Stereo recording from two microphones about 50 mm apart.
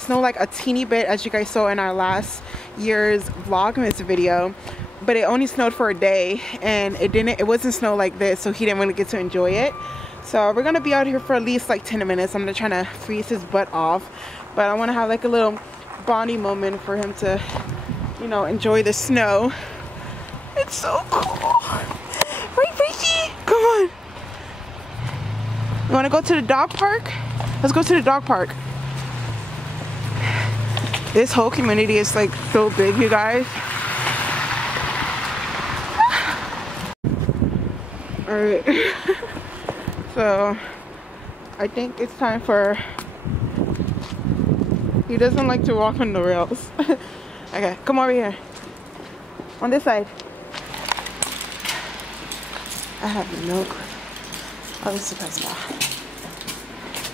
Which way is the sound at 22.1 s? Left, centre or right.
Left.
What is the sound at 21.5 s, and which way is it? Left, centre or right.
Speech, left.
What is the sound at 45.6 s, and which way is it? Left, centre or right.
Speech, centre.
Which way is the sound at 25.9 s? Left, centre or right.
Centre.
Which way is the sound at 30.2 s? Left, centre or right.
Centre.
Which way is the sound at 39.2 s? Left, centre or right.
Right.